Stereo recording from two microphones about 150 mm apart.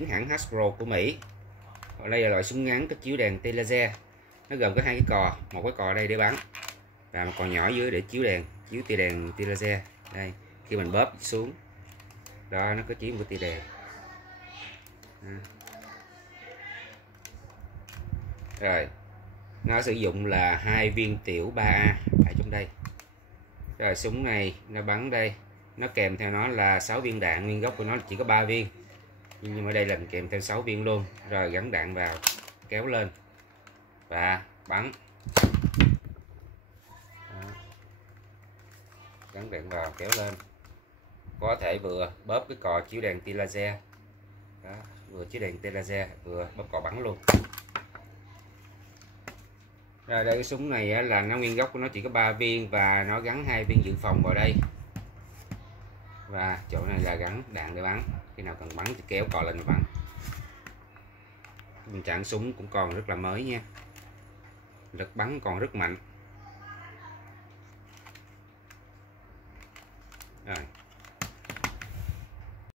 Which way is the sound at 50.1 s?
45° right (ahead or behind).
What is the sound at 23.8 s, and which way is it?
Speech, 55° right (ahead or behind).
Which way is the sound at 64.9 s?
55° right (ahead or behind).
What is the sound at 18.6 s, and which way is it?
Speech, 60° right (ahead or behind).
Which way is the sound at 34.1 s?
60° right (ahead or behind).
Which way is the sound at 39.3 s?
50° right (ahead or behind).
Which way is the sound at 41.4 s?
50° right (ahead or behind).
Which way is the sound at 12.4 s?
60° right (ahead or behind).